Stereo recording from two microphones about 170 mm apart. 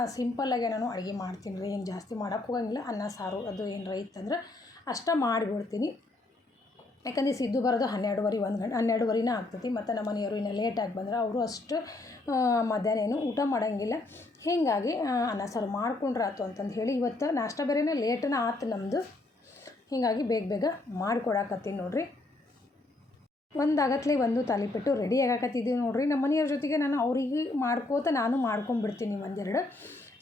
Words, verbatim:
ಸಿಂಪಲ್ಲಾಗೆ ನಾನು ಅಡುಗೆ ಮಾಡ್ತೀನಿ ರೀ, ಏನು ಜಾಸ್ತಿ ಮಾಡೋಕ್ಕೆ ಹೋಗಂಗಿಲ್ಲ. ಅನ್ನ ಸಾರು ಅದು ಏನಾರ ಇತ್ತಂದ್ರೆ ಅಷ್ಟೇ ಮಾಡಿಬಿಡ್ತೀನಿ. ಯಾಕಂದರೆ ಸಿದ್ದು ಬರೋದು ಹನ್ನೆರಡುವರೆ ಒಂದು ಗಂಟೆ ಹನ್ನೆರಡುವರೆನ ಆಗ್ತೈತಿ. ಮತ್ತು ನಮ್ಮ ಮನೆಯವರು ಇನ್ನು ಲೇಟಾಗಿ ಬಂದ್ರೆ ಅವರು ಅಷ್ಟು ಮಧ್ಯಾಹ್ನ ಏನು ಊಟ ಮಾಡೋಂಗಿಲ್ಲ. ಹೀಗಾಗಿ ಅನ್ನ ಸಾರು ಮಾಡ್ಕೊಂಡ್ರೆ ಆಯ್ತು ಅಂತಂದು ಹೇಳಿ ಇವತ್ತು ನಾಷ್ಟ ಬೇರೆನೇ ಲೇಟನ ಆಯ್ತು ನಮ್ಮದು. ಹೀಗಾಗಿ ಬೇಗ ಬೇಗ ಮಾಡಿಕೊಡಾಕತ್ತೀನಿ ನೋಡಿರಿ. ಒಂದಾಗತ್ಲೆ ಒಂದು ತಾಲಿಪೆಟ್ಟು ರೆಡಿ ಆಗಾಕತ್ತಿದ್ದೀವಿ ನೋಡಿರಿ. ನಮ್ಮ ಮನೆಯವ್ರ ಜೊತೆಗೆ ನಾನು ಅವರಿಗೆ ಮಾಡ್ಕೋತ ನಾನು ಮಾಡ್ಕೊಂಡ್ಬಿಡ್ತೀನಿ ಒಂದೆರಡು.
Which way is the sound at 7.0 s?
20° left (ahead or behind).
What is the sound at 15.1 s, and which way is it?
A woman's voice, 20° left (ahead or behind).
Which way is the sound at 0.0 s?
20° left (ahead or behind).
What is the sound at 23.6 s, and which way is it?
A woman's voice, 15° left (ahead or behind).